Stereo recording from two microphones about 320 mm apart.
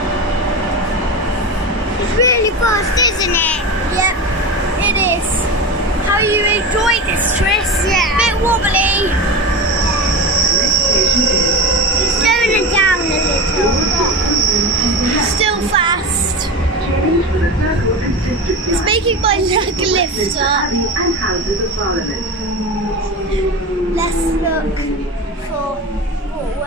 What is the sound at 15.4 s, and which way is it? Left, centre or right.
Music, centre.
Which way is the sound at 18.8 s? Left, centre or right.
Centre.